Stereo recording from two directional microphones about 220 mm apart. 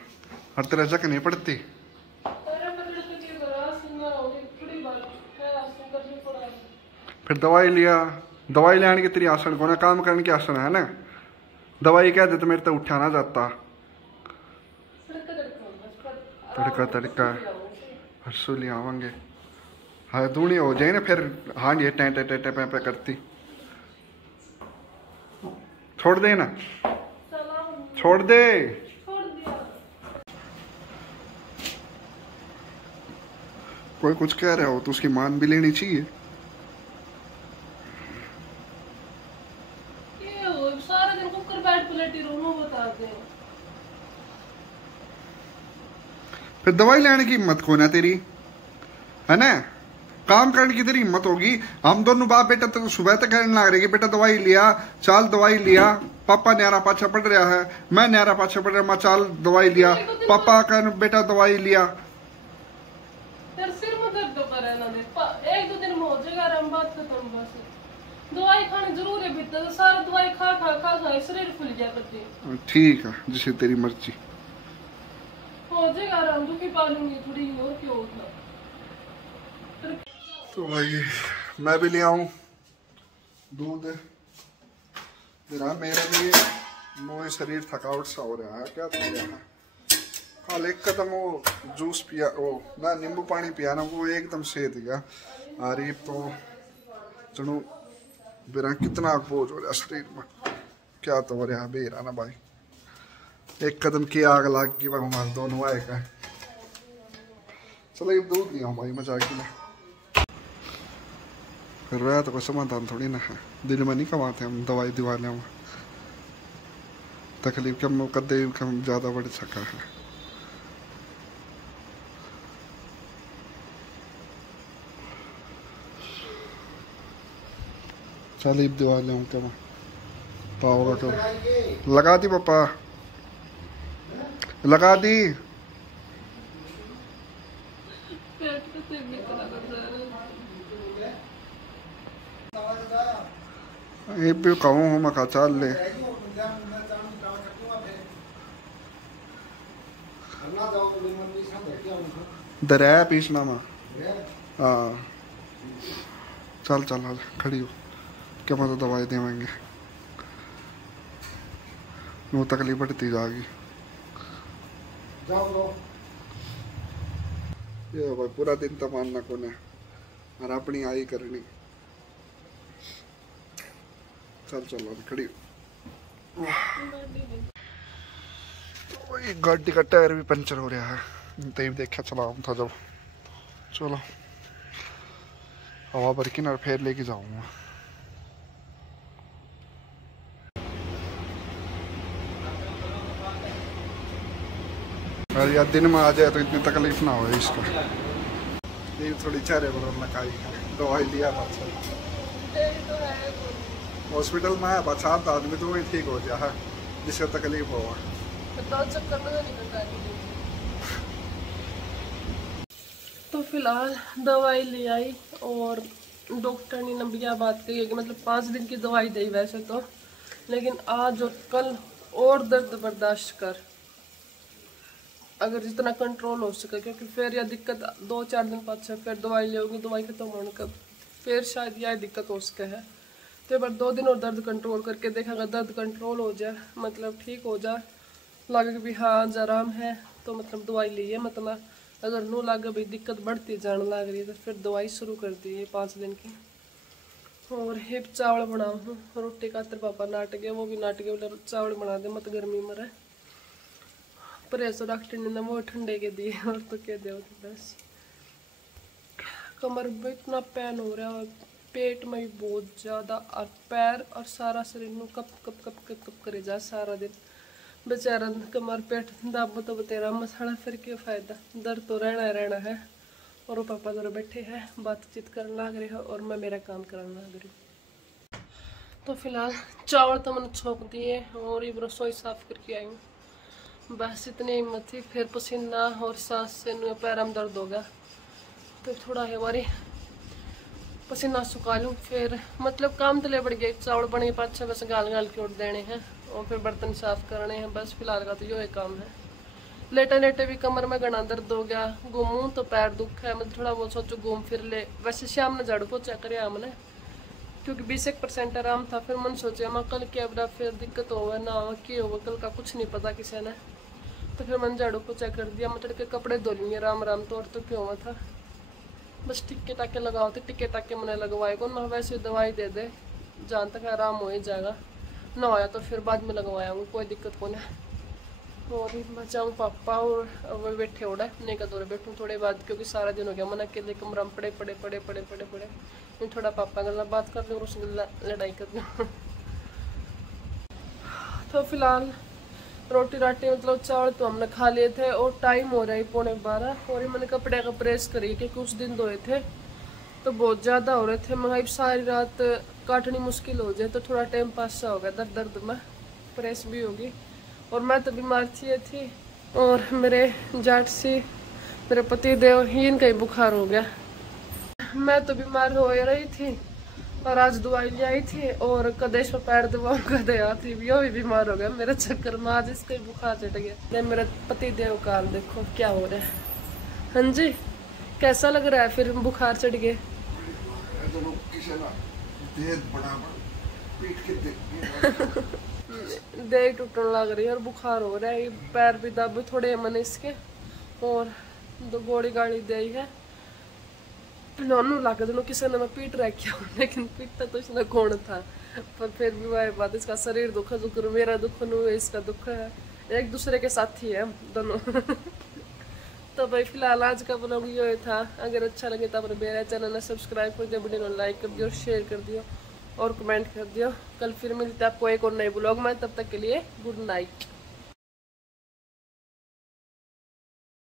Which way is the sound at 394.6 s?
Centre (ahead or behind).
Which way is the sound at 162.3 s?
10° left (ahead or behind).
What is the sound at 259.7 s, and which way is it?
Speech, centre (ahead or behind).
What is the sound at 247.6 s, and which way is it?
Speech, 5° left (ahead or behind).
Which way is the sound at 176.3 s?
Centre (ahead or behind).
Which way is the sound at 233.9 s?
Centre (ahead or behind).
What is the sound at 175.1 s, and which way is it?
Speech, 5° right (ahead or behind).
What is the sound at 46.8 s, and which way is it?
A man's voice, 10° left (ahead or behind).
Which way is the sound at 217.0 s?
Centre (ahead or behind).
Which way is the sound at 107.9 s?
Centre (ahead or behind).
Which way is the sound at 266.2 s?
Centre (ahead or behind).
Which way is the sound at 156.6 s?
20° left (ahead or behind).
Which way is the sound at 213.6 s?
Centre (ahead or behind).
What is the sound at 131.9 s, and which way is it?
A man's voice, 20° left (ahead or behind).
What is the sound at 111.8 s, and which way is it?
Speech, 20° left (ahead or behind).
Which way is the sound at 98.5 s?
Centre (ahead or behind).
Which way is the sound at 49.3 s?
5° left (ahead or behind).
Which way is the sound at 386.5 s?
Centre (ahead or behind).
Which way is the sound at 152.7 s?
25° left (ahead or behind).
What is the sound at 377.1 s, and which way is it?
A woman's voice, 5° left (ahead or behind).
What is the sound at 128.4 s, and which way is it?
Speech, 40° left (ahead or behind).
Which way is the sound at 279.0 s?
Centre (ahead or behind).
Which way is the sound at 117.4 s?
25° left (ahead or behind).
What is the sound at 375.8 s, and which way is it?
Speech, 5° left (ahead or behind).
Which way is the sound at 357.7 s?
Centre (ahead or behind).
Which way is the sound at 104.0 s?
5° right (ahead or behind).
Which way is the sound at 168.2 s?
5° right (ahead or behind).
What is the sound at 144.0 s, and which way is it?
Speech, 15° left (ahead or behind).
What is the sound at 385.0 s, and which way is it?
Speech, 5° left (ahead or behind).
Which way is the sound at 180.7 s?
Centre (ahead or behind).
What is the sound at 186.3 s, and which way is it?
Speech, 5° left (ahead or behind).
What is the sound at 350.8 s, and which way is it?
Speech, centre (ahead or behind).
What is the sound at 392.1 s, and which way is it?
Speech, centre (ahead or behind).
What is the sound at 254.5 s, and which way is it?
Speech, 5° left (ahead or behind).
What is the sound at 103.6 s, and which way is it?
Speech, 5° left (ahead or behind).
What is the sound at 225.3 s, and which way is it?
Speech, centre (ahead or behind).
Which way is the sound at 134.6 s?
20° left (ahead or behind).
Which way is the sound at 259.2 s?
10° left (ahead or behind).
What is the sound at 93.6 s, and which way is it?
Speech, 5° right (ahead or behind).